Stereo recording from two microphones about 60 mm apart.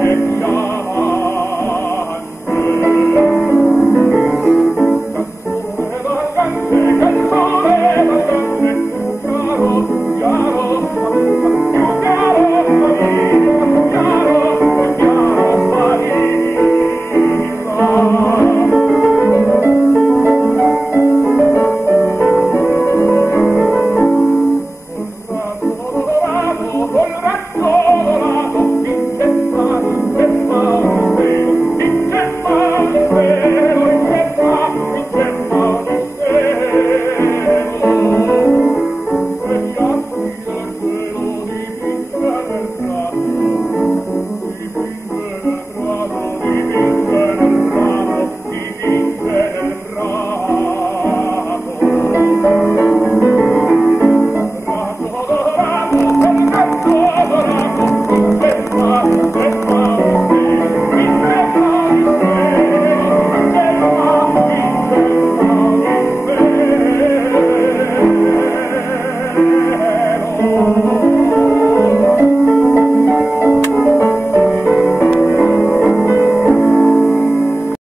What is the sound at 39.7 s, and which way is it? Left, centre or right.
Music, left.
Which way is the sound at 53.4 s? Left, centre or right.
Centre.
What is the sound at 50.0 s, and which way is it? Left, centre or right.
Music, left.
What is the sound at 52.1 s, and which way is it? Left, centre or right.
Music, right.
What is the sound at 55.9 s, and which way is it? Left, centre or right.
Music, left.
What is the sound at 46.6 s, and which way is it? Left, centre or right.
Music, left.